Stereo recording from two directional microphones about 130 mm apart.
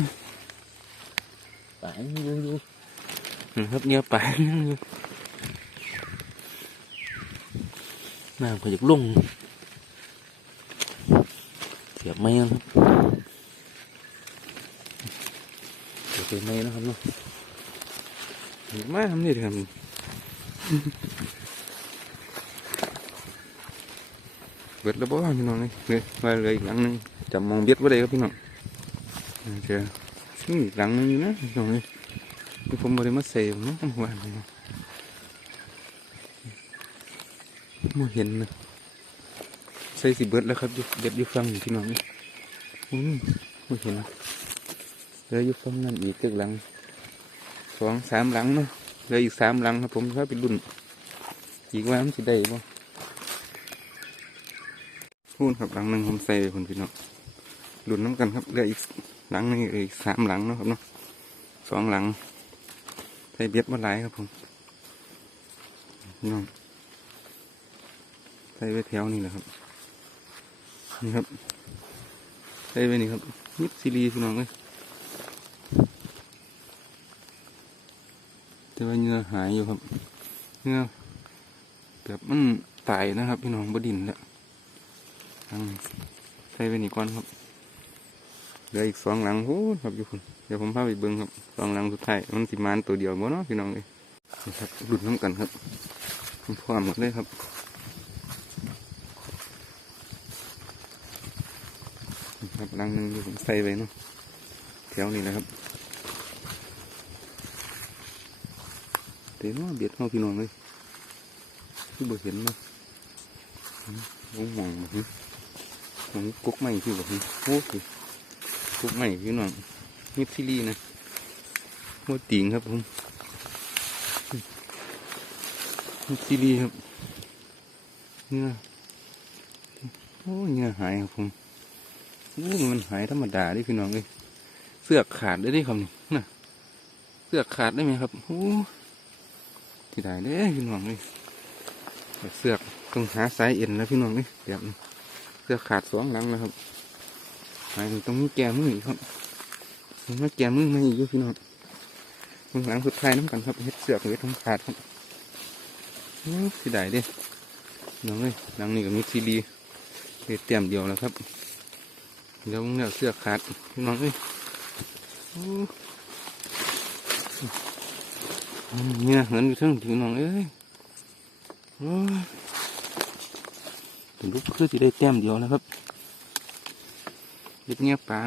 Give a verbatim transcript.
Bạn luôn luôn. Hấp nhớ bạn. Nào phải giật luôn. Kẹp men. Kẹp men nó không luôn. Má không gì làm. Vết nó bóพี่น้องนี่นี่มาเลยหลังนึงจับมองเบ็ดไว้ได้ครับพี่น้องเจอซึ่งหลังนึงนะพี่น้องนี่ผมไม่ได้มาเซฟเนาะผมว่าไม่เห็นนะใส่สิเบ็ดแล้วครับเบ็ดอยู่ฝั่งพี่น้องนี่อืมไม่เห็นเลยอยู่ฝั่งนั่นอีกตึกหลังสองสามหลังเนาะเลยอีกสามหลังครับผมเขาเป็นรุ่นอีกว่ามันจะได้บ่พูดครับหลังหนึ่งผมใส่คนพี่น้องรุ่นน้ำกันครับเหลืออีกหลังนึงอีกสามหลังเนาะครับเนาะสองหลังใส่เบียดมาหลายครับผมพี่น้องใส่ไว้แถวนี่แหละครับนี่ครับใส่ไว้นี่ครับนิดซีรีพี่น้องเลยแต่ว่าเนื้อหายอยู่ครับเนื้อแบบมันตายนะครับพี่น้องบดินแล้วใส่ไปนี่ก่อนครับเหลืออีกสองหลังโอ้ครับอยู่คนเดี๋ยวผมพาไปเบิ้งครับสองหลังสุดท้ายมันสิมานตัวเดียวบ่เนาะพี่น้องเลยครับหลุดน้ำกันครับพร้อมหมดเลยครับครับหลังนึงเดี๋ยวผมใส่ไปเนาะแถวนี้นะครับเดี๋ยวเบียดเข้าพี่น้องเลยที่บ่เห็นเนาะผมมองแบบนี้ผมกุ๊กใหม่คือแบบนี้โอ้ยกุ๊กใหม่พี่น้องนิดซีรีนะโมติงครับผมนิดซีรีครับเนื้อโอ้เนื้อหายครับผมโอ้มันหายธรรมดาดิพี่น้องเลยเสื้อขาดได้ดิครับนี่นะเสื้อขาดได้ไหมครับโอ้ที่ได้เด้พี่น้องเลยเสื้อต้องหาสายเอ็นแล้วพี่น้องนี่แบบเสื้อขาดสองหลังแล้วครับหายตรงนี้แกมือครับตรงนี้แกมือไม่อยู่พี่น้องตรงหลังสุดท้ายน้ำกันครับเฮ็ดเสื้อเฮ็ดทั้งขาดครับที่ได้เด้น้องเลยหลังนี้กับมิดซีรีเฮ็ดเต็มเดียวแล้วครับเดี๋ยวเนี่ยเสื้อขาดพี่น้องเลยเนี่ยเงินอยู่ทั้งพี่น้องเอ้ยเป็นรูปคือจะได้แต้มเดียวแล้วครับเล็บเงี้ยปลา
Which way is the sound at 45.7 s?
60° right (ahead or behind).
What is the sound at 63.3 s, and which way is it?
Speech, 15° left (ahead or behind).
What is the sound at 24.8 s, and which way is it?
Speech, centre (ahead or behind).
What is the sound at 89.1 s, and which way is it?
Speech, 10° left (ahead or behind).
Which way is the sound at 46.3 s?
40° right (ahead or behind).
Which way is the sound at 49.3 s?
10° right (ahead or behind).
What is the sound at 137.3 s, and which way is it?
Speech, centre (ahead or behind).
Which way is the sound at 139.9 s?
25° left (ahead or behind).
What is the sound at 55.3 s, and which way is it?
Speech, 15° left (ahead or behind).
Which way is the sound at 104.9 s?
20° left (ahead or behind).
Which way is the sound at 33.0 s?
5° right (ahead or behind).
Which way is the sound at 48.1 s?
5° right (ahead or behind).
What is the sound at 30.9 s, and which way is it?
Speech, 35° left (ahead or behind).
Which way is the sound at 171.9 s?
Centre (ahead or behind).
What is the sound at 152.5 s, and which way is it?
Speech, 15° left (ahead or behind).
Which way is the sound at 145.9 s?
35° left (ahead or behind).